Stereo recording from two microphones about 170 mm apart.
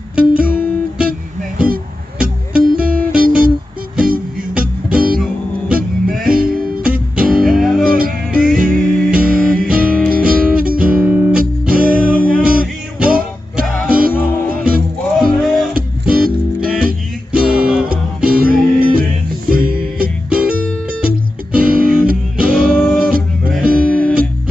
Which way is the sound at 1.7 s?
55° right (ahead or behind).